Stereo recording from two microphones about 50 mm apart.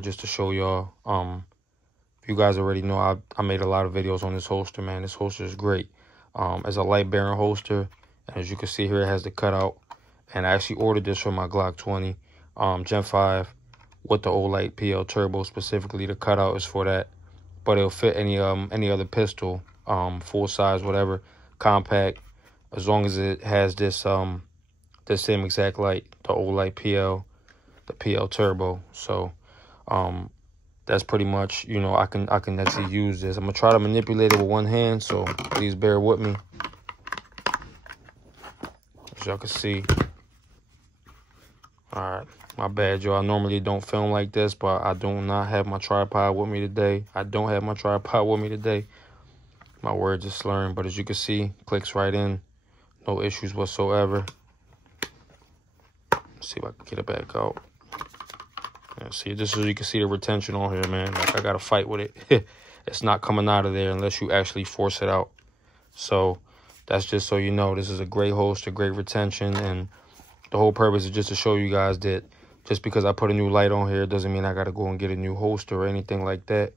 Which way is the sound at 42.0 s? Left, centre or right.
Right.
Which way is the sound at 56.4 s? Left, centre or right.
Right.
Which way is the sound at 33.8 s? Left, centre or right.
Right.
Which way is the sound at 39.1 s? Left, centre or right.
Right.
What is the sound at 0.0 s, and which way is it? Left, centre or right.
Speech, right.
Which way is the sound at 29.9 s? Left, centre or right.
Right.